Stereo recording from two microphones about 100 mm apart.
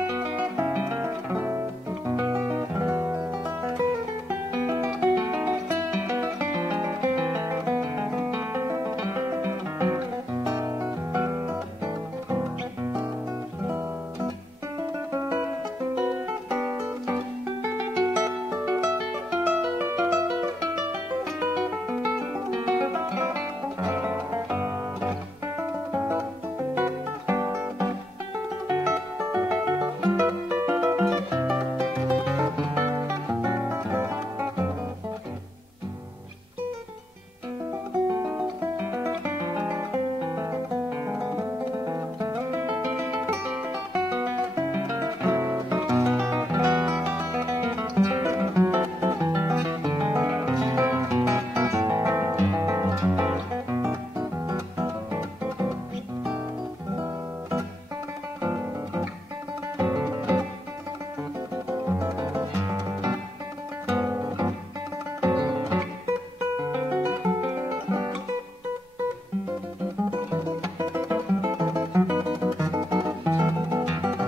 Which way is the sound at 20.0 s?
35° right (ahead or behind).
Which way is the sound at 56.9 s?
25° right (ahead or behind).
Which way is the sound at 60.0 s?
25° right (ahead or behind).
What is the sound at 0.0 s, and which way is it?
Music, 30° right (ahead or behind).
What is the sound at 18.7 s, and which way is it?
Music, 35° right (ahead or behind).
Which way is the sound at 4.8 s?
30° right (ahead or behind).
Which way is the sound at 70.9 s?
25° right (ahead or behind).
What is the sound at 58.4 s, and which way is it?
Music, 25° right (ahead or behind).